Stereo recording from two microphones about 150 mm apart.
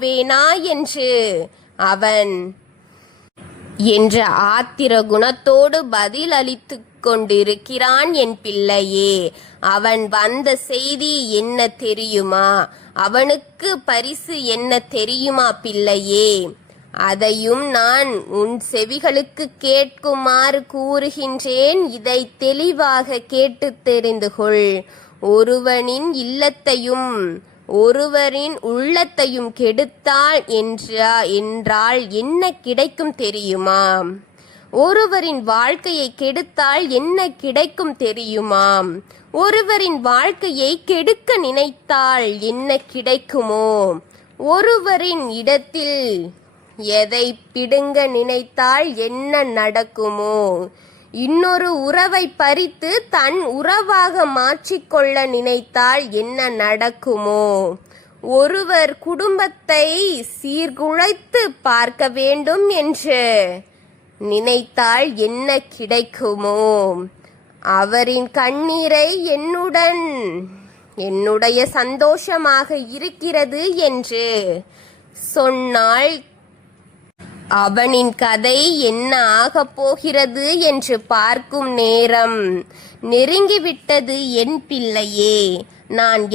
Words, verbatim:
வேணா என்று அவன் என்ற ஆத்திர குணத்தோடு பதில் அளித்து கொண்டிருக்கிறான் என் பிள்ளையே. அவன் வந்த செய்தி என்ன தெரியுமா? அவனுக்கு பரிசு என்ன தெரியுமா பிள்ளையே? அதையும் நான் உன் செவிகளுக்கு கேட்குமாறு கூறுகின்றேன். இதை தெளிவாக கேட்டு தெரிந்து கொள். ஒருவனின் இல்லத்தையும் ஒருவரின் உள்ளத்தையும் கெடுத்தாள் என்றா என்றால் என்ன கிடைக்கும் தெரியுமா? ஒருவரின் வாழ்க்கையை கெடுத்தால் என்ன கிடைக்கும் தெரியுமா? ஒருவரின் வாழ்க்கையை கெடுக்க நினைத்தால் என்ன கிடைக்குமோ? ஒருவரின் இடத்தில் எதை பிடுங்க நினைத்தால் என்ன நடக்குமோ? இன்னொரு உறவை பறித்து தன் உறவாக மாற்றிக்கொள்ள நினைத்தால் என்ன நடக்குமோ? ஒருவர் குடும்பத்தை சீர்குலைத்து பார்க்க வேண்டும் என்று நினைத்தால் என்ன கிடைக்குமோ? அவரின் கண்ணீரை என்னுடன் என்னுடைய சந்தோஷமாக இருக்கிறது என்று சொன்னால் அவனின் கதை என்ன ஆகப் போகிறது என்று பார்க்கும் நேரம் நெருங்கிவிட்டது என் பிள்ளையே. நான்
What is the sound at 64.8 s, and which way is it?
A woman's voice, 20° left (ahead or behind).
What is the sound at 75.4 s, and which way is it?
Speech, 10° left (ahead or behind).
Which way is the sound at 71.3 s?
20° left (ahead or behind).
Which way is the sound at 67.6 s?
20° left (ahead or behind).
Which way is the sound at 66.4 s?
Centre (ahead or behind).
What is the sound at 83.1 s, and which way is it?
A woman's voice, 25° left (ahead or behind).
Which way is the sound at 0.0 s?
30° left (ahead or behind).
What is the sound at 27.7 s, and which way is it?
A woman's voice, 30° left (ahead or behind).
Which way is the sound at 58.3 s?
15° left (ahead or behind).